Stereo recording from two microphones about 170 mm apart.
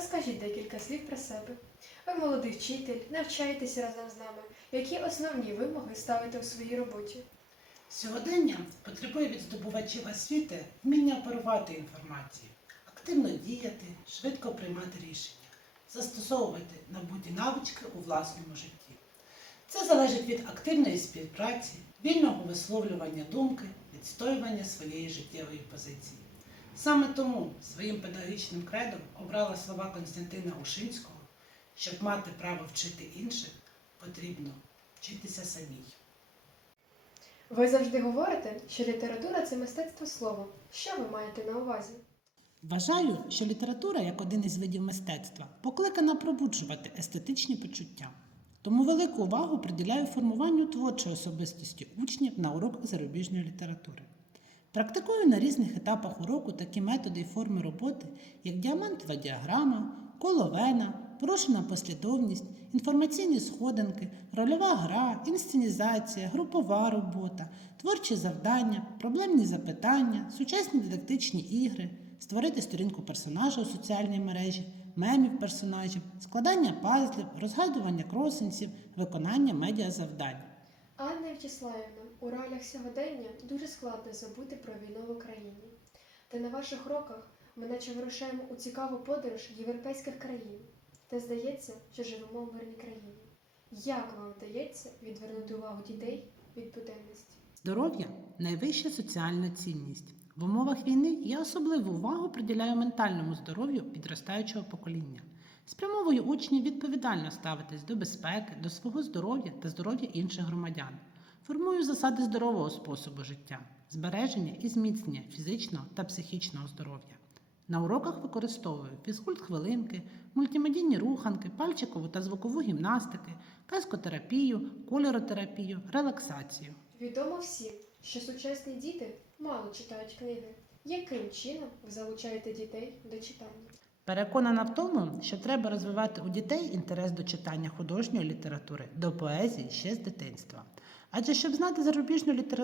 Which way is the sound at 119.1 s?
5° right (ahead or behind).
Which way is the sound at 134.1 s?
15° right (ahead or behind).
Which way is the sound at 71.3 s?
45° right (ahead or behind).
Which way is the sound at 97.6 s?
15° right (ahead or behind).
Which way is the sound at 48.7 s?
40° right (ahead or behind).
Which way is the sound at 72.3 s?
40° right (ahead or behind).